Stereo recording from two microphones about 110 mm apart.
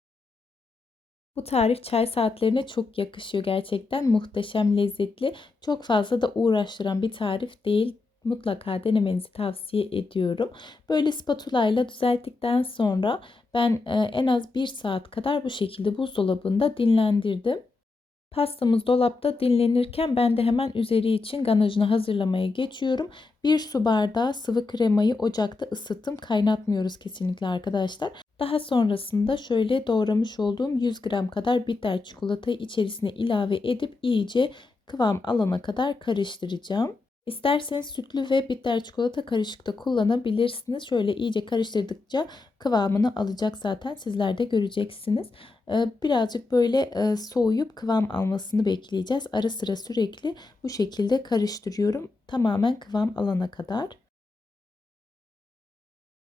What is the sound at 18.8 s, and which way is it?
Speech, 60° left (ahead or behind).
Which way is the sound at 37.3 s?
55° left (ahead or behind).